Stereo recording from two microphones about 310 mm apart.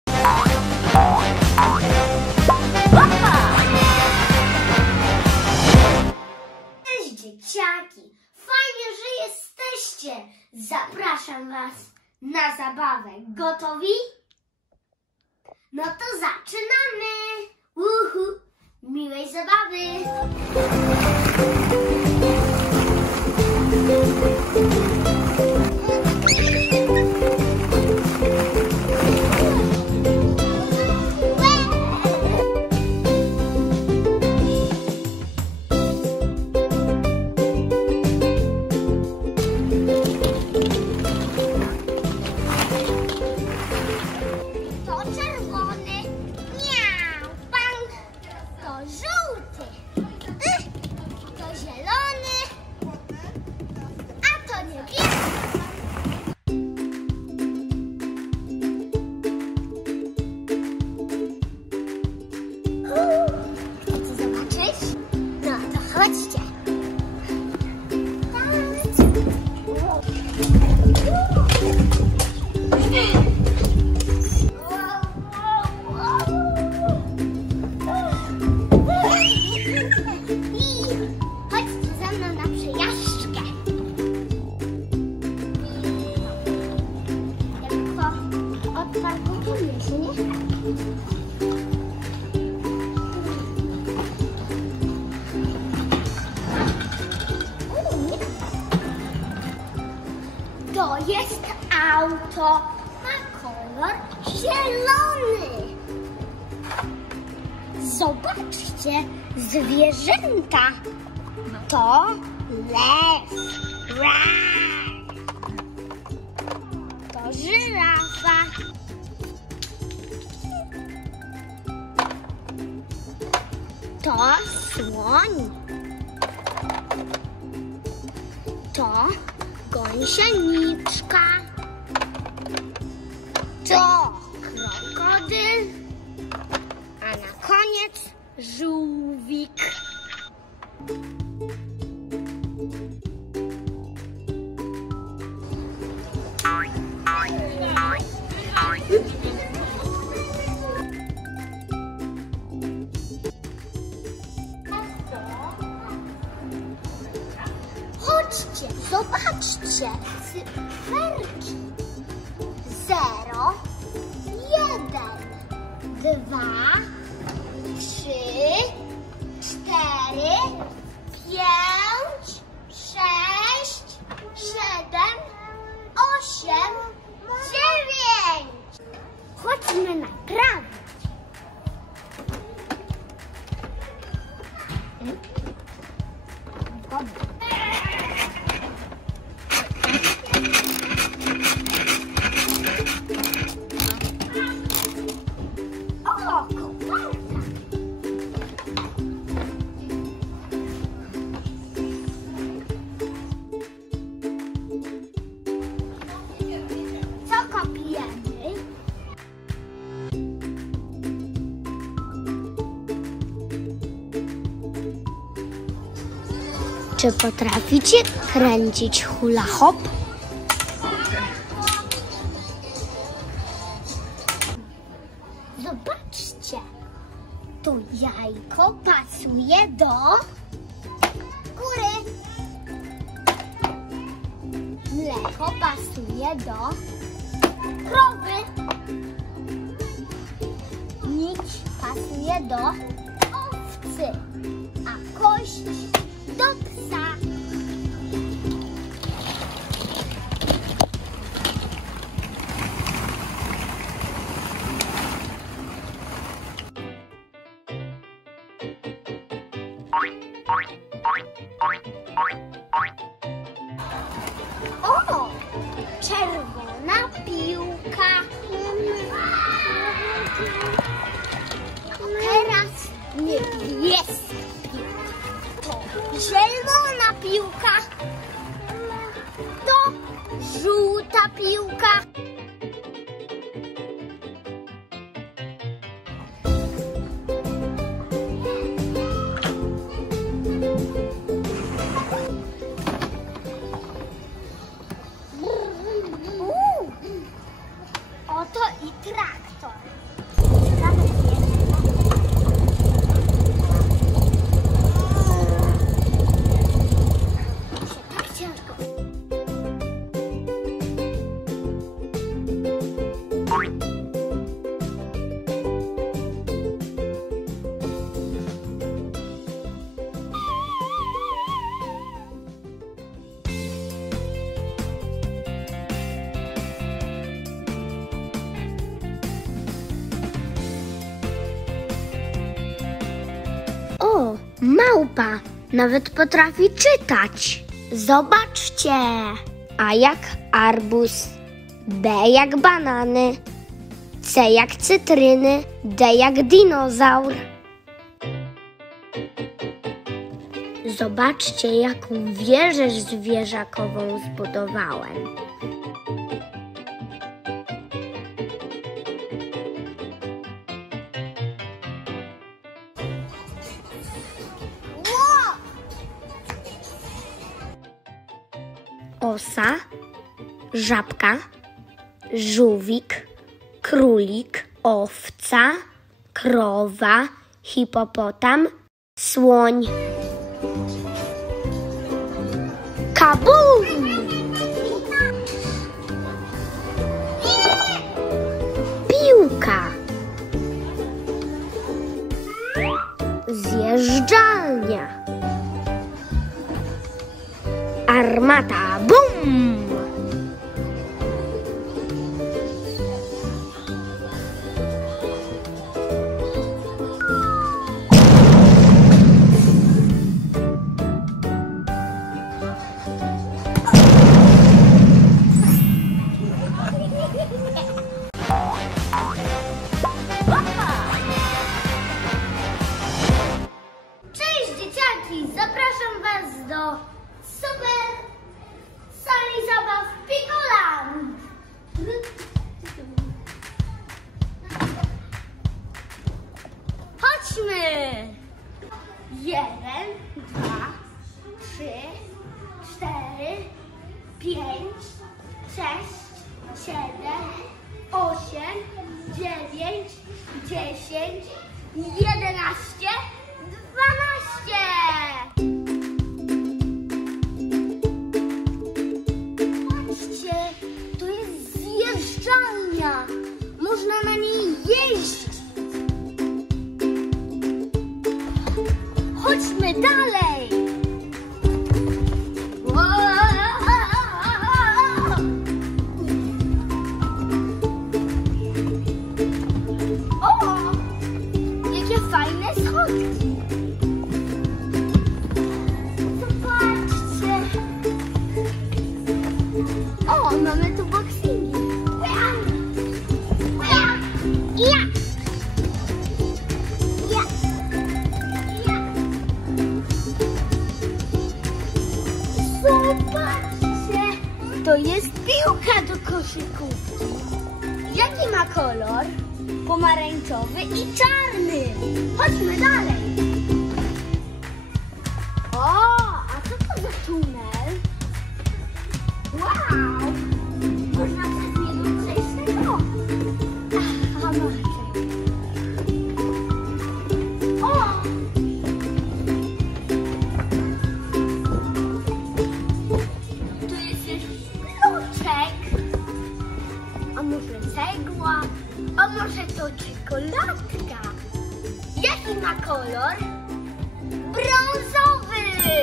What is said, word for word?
Cześć dzieciaki, fajnie, że jesteście. Zapraszam was na zabawę. Gotowi? No to zaczynamy. Uhu, miłej zabawy. Chodźcie. Chodźcie ze mną na przejażdżkę. Jak odparkujemy się, nie? To jest auto, ma kolor zielony. Zobaczcie, zwierzęta. To lew. To żyrafa. To słoń. To gąsieniczka. To krokodyl. A na koniec żółwik. Chodźcie, zobaczcie, cyferki. Zero, jeden, dwa, trzy, cztery, pięć, sześć, siedem, osiem, dziewięć. Chodźmy na prawo. Czy potraficie kręcić hula hop? Zobaczcie, to jajko pasuje do góry. Mleko pasuje do krowy. Nić pasuje do owcy, a kość do psa. O! Czerwona piłka. Teraz niebieska piłka. To zielona piłka. To żółta piłka. Oto i traktor. Tak ciężko. O, małpa nawet potrafi czytać. Zobaczcie. A jak arbuz, B jak banany, C jak cytryny, D jak dinozaur. Zobaczcie, jaką wieżę zwierzakową zbudowałem. Osa, żabka, żółwik, królik, owca, krowa, hipopotam, słoń. Kabum! Piłka. Zjeżdżalnia. Armata, bum! Cześć dzieciaki, zapraszam was do super sali zabaw Pikoland. Chodźmy! Jeden, dwa, trzy, cztery, pięć, sześć, siedem, osiem, dziewięć, dziesięć, jedenaście, dwanaście. Można na niej jeździć. Chodźmy dalej. O, jakie fajne schodki. Zobaczcie. O, mamy tu boksingi. Ja! Ja! Ja! Zobaczcie! To jest piłka do koszykówki. Jaki ma kolor? Pomarańczowy i czarny. Chodźmy dalej. O, a co to za tunel? Wow! Można przez niego przejść tego. A może cegła? A może to czekoladka? Jaki ma kolor? Brązowy!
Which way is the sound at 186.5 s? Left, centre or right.
Centre.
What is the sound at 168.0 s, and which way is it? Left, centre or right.
Music, left.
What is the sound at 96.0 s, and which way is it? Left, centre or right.
Music, centre.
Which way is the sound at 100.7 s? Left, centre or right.
Centre.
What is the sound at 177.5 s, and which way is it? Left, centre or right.
Children playing, centre.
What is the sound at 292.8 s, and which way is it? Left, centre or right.
Music, centre.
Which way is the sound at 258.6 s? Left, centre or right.
Centre.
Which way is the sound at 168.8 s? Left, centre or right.
Centre.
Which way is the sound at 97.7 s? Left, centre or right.
Centre.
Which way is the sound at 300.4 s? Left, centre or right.
Centre.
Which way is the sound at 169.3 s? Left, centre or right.
Left.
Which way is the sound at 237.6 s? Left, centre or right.
Centre.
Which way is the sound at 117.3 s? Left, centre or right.
Left.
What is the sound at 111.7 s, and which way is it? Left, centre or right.
Speech, left.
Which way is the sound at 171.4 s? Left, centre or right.
Centre.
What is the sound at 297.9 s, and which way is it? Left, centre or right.
Children playing, centre.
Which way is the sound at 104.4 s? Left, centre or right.
Centre.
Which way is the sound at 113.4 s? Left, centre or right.
Centre.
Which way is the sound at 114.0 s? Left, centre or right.
Left.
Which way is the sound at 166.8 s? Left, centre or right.
Centre.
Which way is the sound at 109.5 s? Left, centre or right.
Left.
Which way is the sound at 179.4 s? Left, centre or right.
Centre.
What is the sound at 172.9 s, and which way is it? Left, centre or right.
Child singing, centre.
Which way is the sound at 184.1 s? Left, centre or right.
Centre.